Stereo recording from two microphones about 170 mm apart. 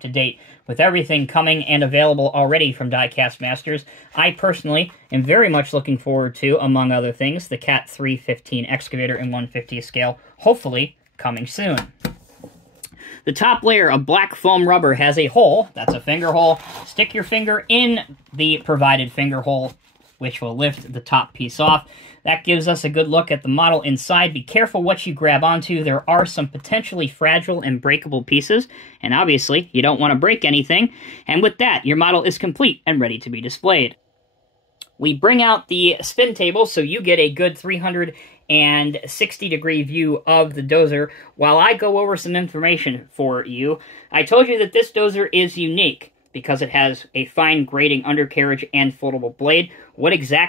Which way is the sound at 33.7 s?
35° left (ahead or behind).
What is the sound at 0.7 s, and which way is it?
Speech, 45° left (ahead or behind).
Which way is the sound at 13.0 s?
50° left (ahead or behind).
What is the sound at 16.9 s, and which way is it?
Speech, 30° left (ahead or behind).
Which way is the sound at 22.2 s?
45° left (ahead or behind).